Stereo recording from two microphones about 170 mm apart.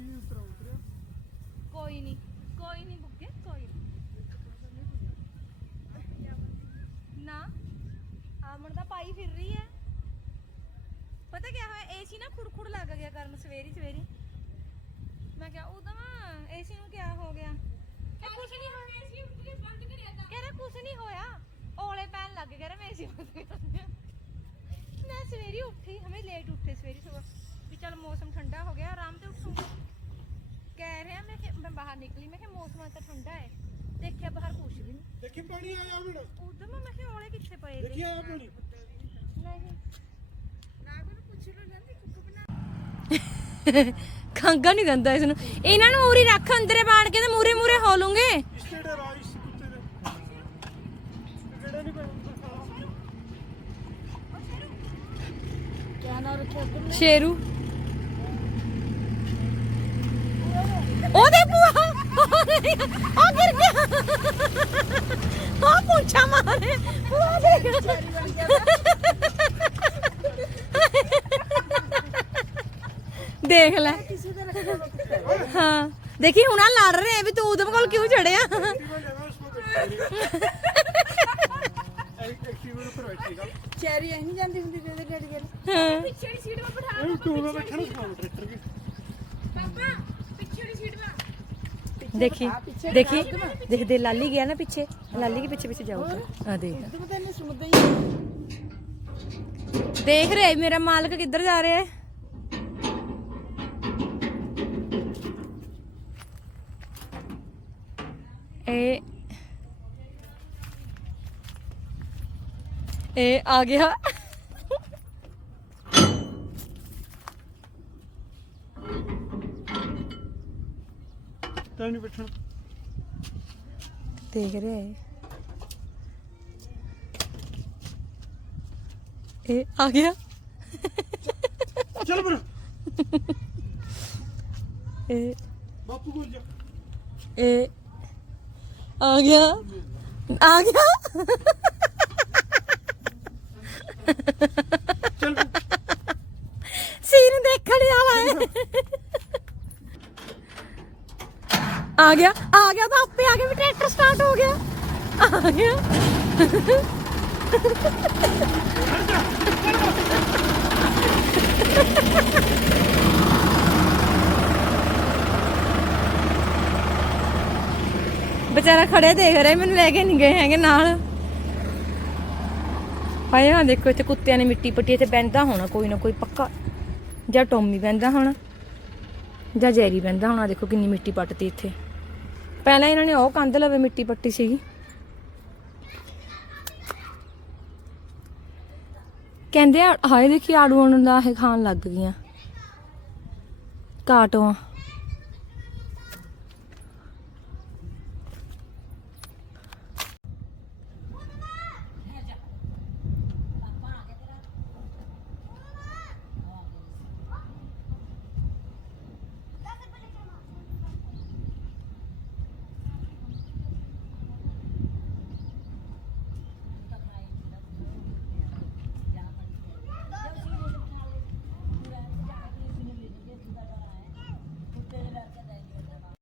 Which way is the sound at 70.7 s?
Centre (ahead or behind).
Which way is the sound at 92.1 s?
Centre (ahead or behind).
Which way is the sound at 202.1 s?
55° right (ahead or behind).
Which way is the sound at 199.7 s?
Centre (ahead or behind).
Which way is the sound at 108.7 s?
Centre (ahead or behind).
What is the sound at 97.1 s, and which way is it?
Speech, 35° right (ahead or behind).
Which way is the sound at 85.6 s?
5° left (ahead or behind).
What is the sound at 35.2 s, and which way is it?
A man's voice, 45° right (ahead or behind).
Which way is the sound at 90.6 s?
65° right (ahead or behind).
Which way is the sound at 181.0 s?
Centre (ahead or behind).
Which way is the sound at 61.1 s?
Centre (ahead or behind).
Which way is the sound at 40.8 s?
75° right (ahead or behind).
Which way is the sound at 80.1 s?
Centre (ahead or behind).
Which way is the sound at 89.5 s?
60° right (ahead or behind).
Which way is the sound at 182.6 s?
10° left (ahead or behind).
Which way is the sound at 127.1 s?
50° left (ahead or behind).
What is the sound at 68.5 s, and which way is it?
Vehicle, centre (ahead or behind).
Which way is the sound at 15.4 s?
Centre (ahead or behind).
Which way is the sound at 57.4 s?
55° left (ahead or behind).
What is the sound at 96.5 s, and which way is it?
Speech, 10° right (ahead or behind).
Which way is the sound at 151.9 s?
10° right (ahead or behind).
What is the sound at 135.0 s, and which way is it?
Speech, 10° right (ahead or behind).